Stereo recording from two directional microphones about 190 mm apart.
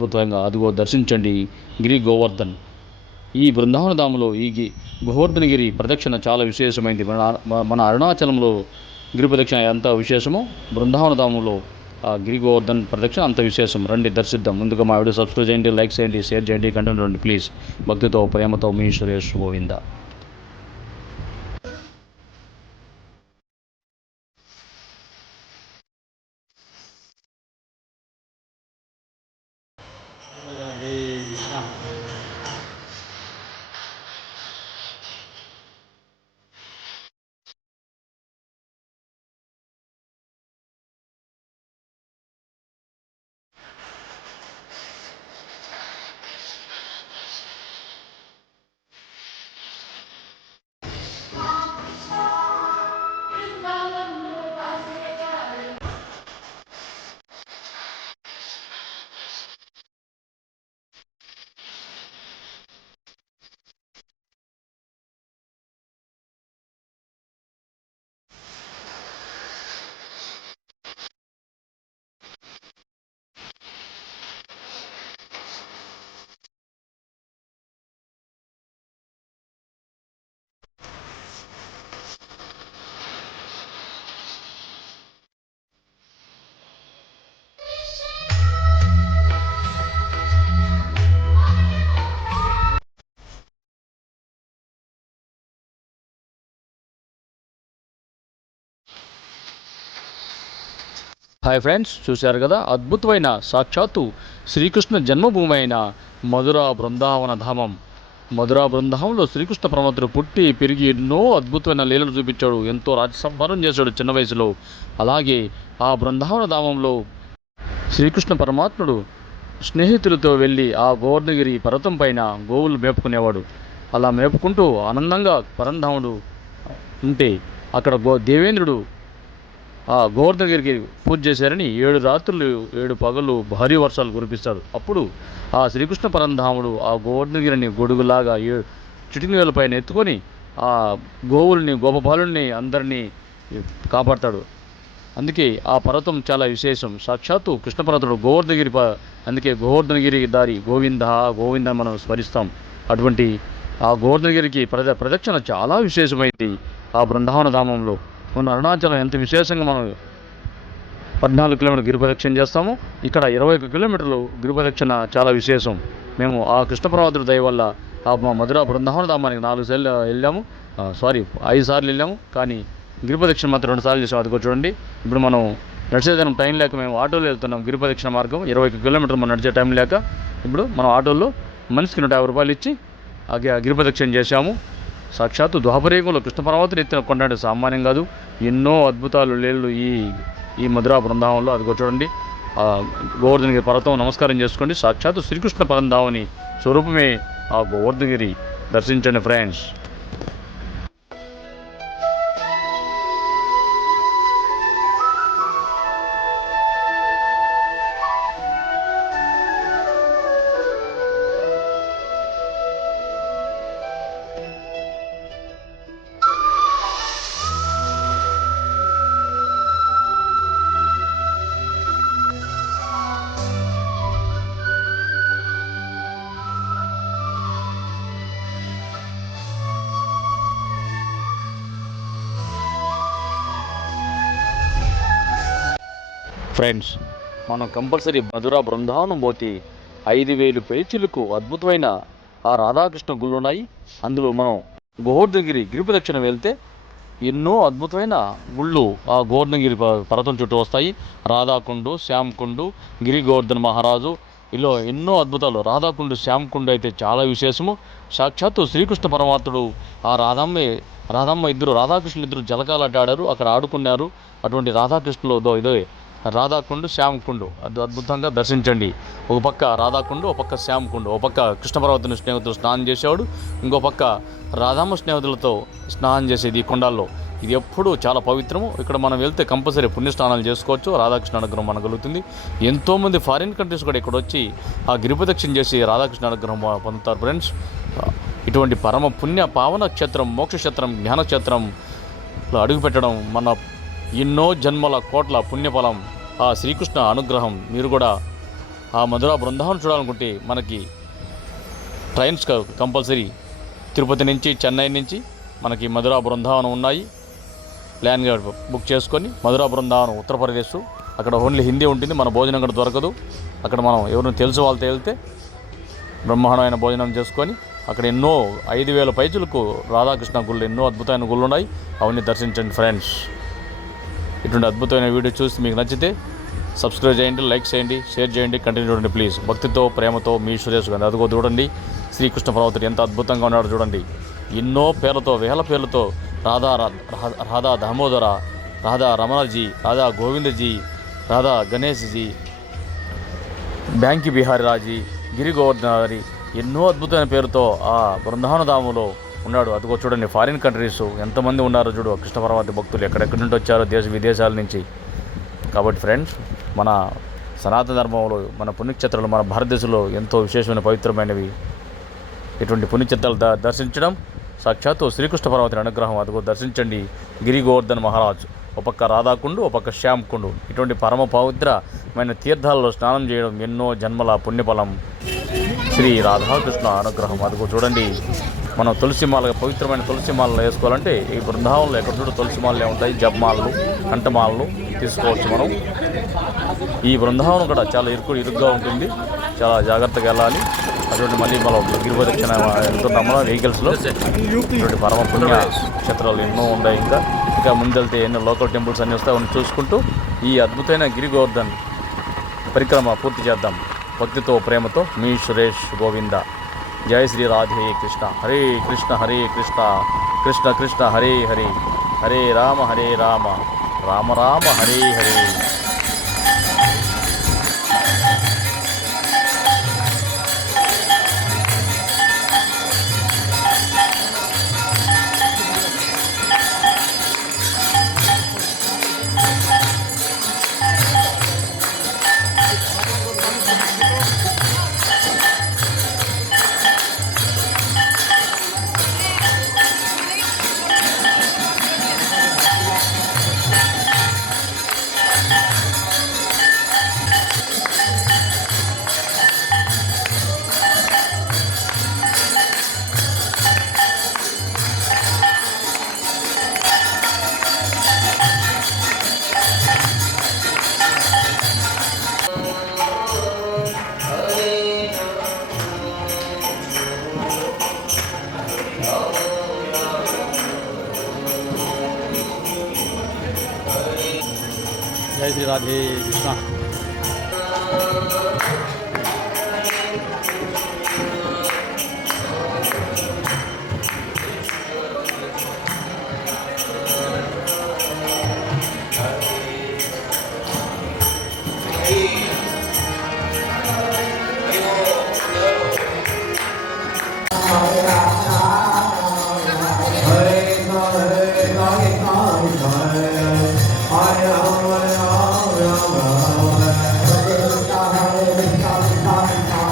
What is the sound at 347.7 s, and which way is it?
Speech, 10° left (ahead or behind).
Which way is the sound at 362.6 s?
10° left (ahead or behind).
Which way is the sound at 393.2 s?
10° left (ahead or behind).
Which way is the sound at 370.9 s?
10° left (ahead or behind).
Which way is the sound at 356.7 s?
25° left (ahead or behind).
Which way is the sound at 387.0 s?
10° left (ahead or behind).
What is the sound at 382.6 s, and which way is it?
Speech, 10° left (ahead or behind).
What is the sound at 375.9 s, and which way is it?
Speech, 10° left (ahead or behind).